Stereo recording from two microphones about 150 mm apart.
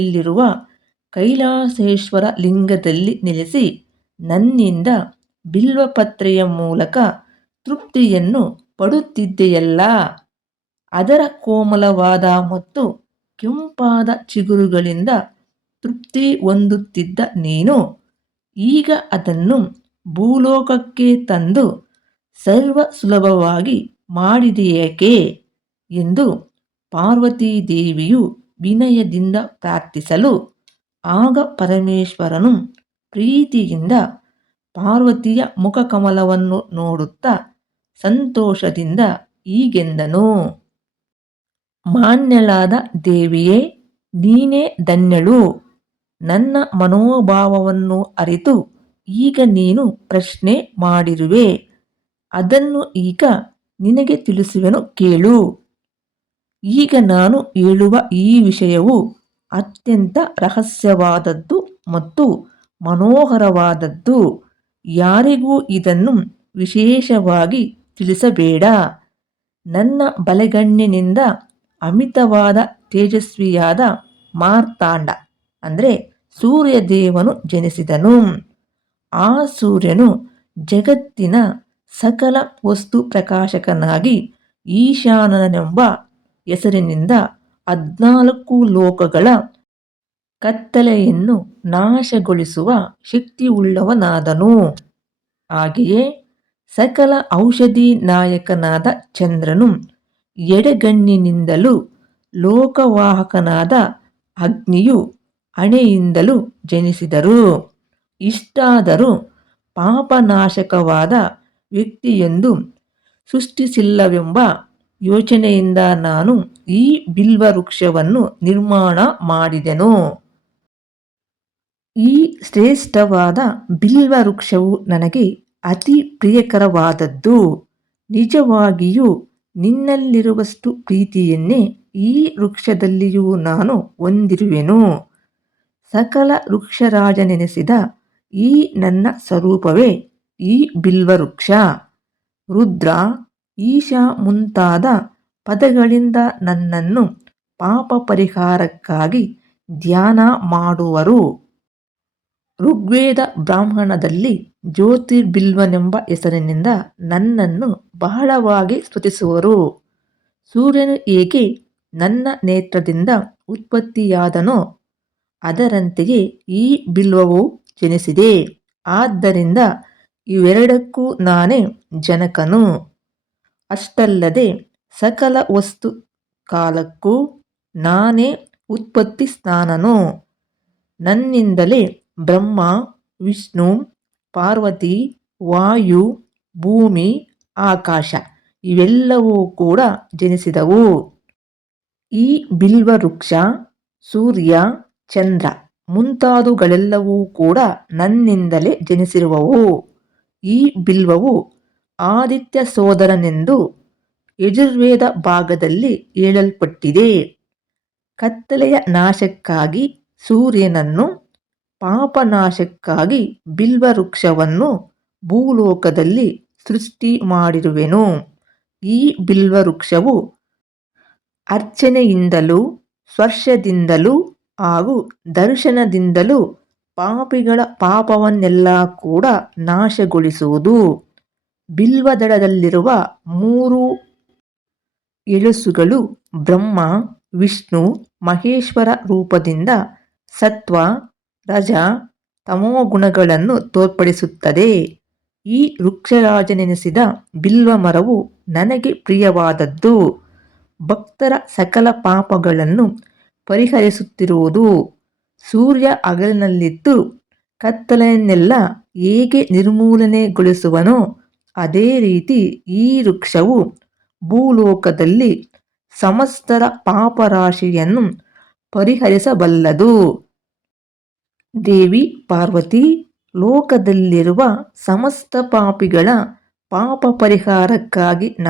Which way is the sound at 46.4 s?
30° right (ahead or behind).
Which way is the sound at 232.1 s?
25° right (ahead or behind).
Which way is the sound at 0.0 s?
35° right (ahead or behind).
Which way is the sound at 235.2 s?
25° right (ahead or behind).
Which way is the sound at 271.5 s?
15° right (ahead or behind).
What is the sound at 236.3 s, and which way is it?
Speech, 10° right (ahead or behind).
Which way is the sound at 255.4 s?
20° right (ahead or behind).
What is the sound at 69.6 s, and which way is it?
A woman's voice, 30° right (ahead or behind).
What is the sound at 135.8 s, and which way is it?
Speech, 20° right (ahead or behind).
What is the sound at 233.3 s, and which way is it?
Speech, 10° right (ahead or behind).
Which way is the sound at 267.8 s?
10° right (ahead or behind).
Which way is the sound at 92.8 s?
30° right (ahead or behind).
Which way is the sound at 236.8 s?
25° right (ahead or behind).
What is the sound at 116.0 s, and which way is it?
Speech, 30° right (ahead or behind).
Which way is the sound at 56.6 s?
35° right (ahead or behind).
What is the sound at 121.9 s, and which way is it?
Speech, 20° right (ahead or behind).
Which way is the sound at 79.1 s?
35° right (ahead or behind).